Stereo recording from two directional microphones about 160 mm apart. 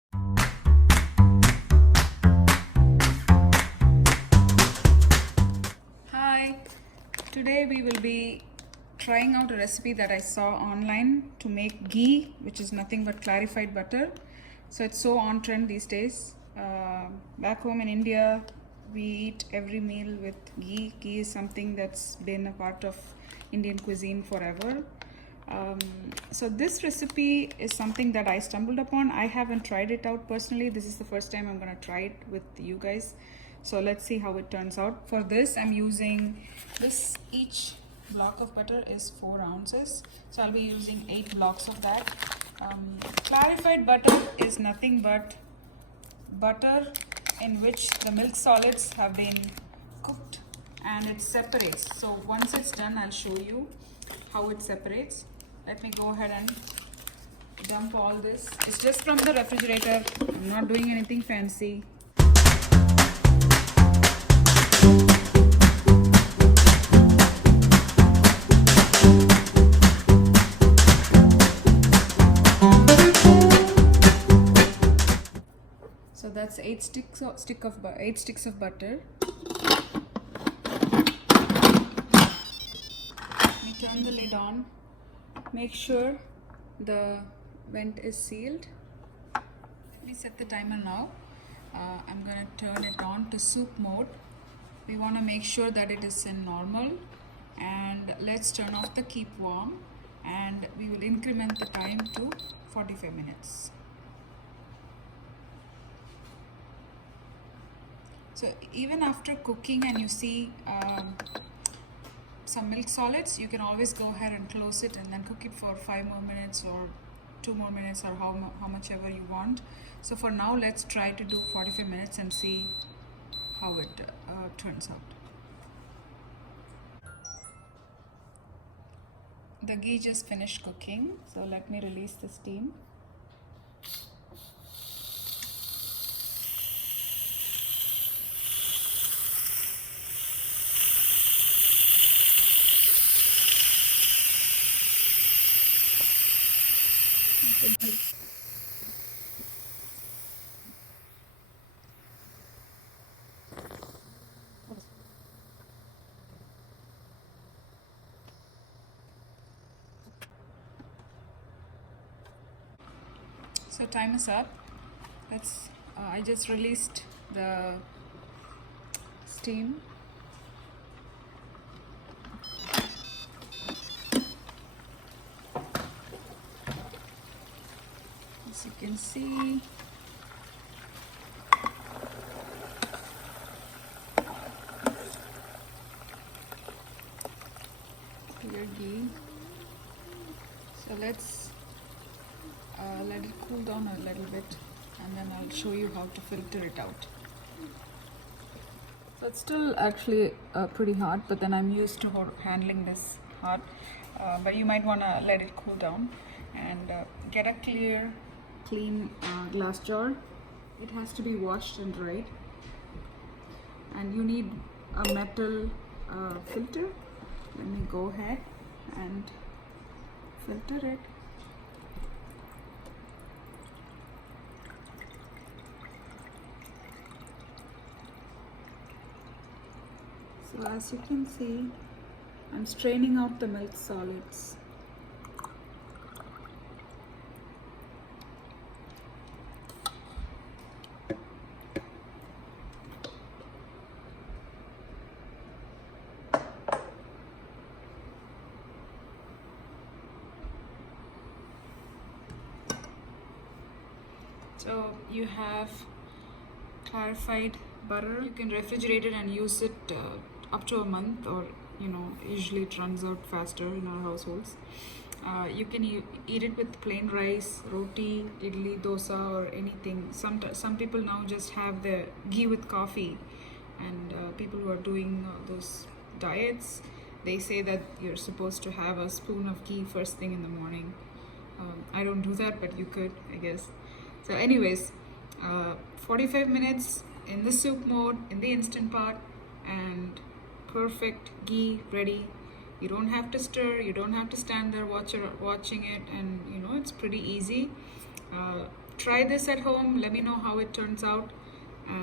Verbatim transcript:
Hi, today we will be trying out a recipe that I saw online to make ghee, which is nothing but clarified butter. So it's so on trend these days. Uh, back home in India, we eat every meal with ghee. Ghee is something that's been a part of Indian cuisine forever. Um, so this recipe is something that I stumbled upon. I haven't tried it out personally. This is the first time I'm going to try it with you guys. So let's see how it turns out. For this, I'm using this. Each block of butter is four ounces. So I'll be using eight blocks of that. Um, clarified butter is nothing but butter in which the milk solids have been cooked and it separates. So once it's done, I'll show you how it separates. Let me go ahead and dump all this. It's just from the refrigerator. I'm not doing anything fancy. So that's eight sticks of stick of eight sticks of butter. We turn the lid on. Make sure the vent is sealed. Let me set the timer now. Uh, I'm going to turn it on to soup mode. We want to make sure that it is in normal. And let's turn off the keep warm. And we will increment the time to forty-five minutes. So even after cooking and you see um, some milk solids, you can always go ahead and close it and then cook it for five more minutes or two more minutes or how, how much ever you want. So for now, let's try to do forty-five minutes and see how it uh, turns out. The ghee just finished cooking, so let me release the steam. So time is up. That's uh, I just released the steam. As you can see, clear ghee. So let's uh, let it cool down a little bit, and then I'll show you how to filter it out. So it's still actually uh, pretty hot, but then I'm used to handling this hot. Uh, but you might want to let it cool down and uh, get a clear, clean uh, glass jar. It has to be washed and dried, and you need a metal uh, filter. Let me go ahead and filter it. So as you can see, I'm straining out the milk solids. So you have clarified butter. You can refrigerate it and use it uh, up to a month, or you know, usually it runs out faster in our households. Uh, you can e eat it with plain rice, roti, idli, dosa, or anything. Some some people now just have the ghee with coffee, and uh, people who are doing uh, those diets, they say that you're supposed to have a spoon of ghee first thing in the morning. Uh, I don't do that, but you could, I guess. So anyways, uh, forty-five minutes in the soup mode, in the Instant Pot, and perfect ghee ready. You don't have to stir, you don't have to stand there watch it, watching it, and you know, it's pretty easy. Uh, try this at home, let me know how it turns out.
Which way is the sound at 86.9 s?
60° right (ahead or behind).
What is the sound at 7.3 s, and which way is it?
A woman's voice, 45° right (ahead or behind).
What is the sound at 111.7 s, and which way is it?
Clicking, 50° right (ahead or behind).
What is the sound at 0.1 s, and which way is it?
Music, centre (ahead or behind).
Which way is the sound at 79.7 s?
Centre (ahead or behind).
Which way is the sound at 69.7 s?
Centre (ahead or behind).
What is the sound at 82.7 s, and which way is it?
Vehicle, 5° left (ahead or behind).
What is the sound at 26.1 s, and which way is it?
A woman's voice, 45° right (ahead or behind).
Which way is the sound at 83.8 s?
50° right (ahead or behind).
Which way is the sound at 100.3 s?
50° right (ahead or behind).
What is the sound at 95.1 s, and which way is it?
A woman's voice, 50° right (ahead or behind).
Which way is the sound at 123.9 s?
50° right (ahead or behind).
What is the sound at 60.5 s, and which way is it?
Speech, 55° right (ahead or behind).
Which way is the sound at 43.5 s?
45° right (ahead or behind).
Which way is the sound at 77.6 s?
55° right (ahead or behind).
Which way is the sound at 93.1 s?
50° right (ahead or behind).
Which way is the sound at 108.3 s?
50° right (ahead or behind).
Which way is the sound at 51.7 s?
25° right (ahead or behind).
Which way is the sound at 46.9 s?
10° right (ahead or behind).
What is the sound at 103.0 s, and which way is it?
A woman's voice, 50° right (ahead or behind).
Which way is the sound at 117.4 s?
50° right (ahead or behind).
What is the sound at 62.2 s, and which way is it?
Music, centre (ahead or behind).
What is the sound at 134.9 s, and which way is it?
Snake, centre (ahead or behind).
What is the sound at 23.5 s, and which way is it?
A woman's voice, 50° right (ahead or behind).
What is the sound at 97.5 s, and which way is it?
A woman's voice, 50° right (ahead or behind).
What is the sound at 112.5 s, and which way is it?
A woman's voice, 50° right (ahead or behind).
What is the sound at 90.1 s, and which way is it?
Speech, 50° right (ahead or behind).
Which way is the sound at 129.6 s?
50° right (ahead or behind).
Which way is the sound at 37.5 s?
50° right (ahead or behind).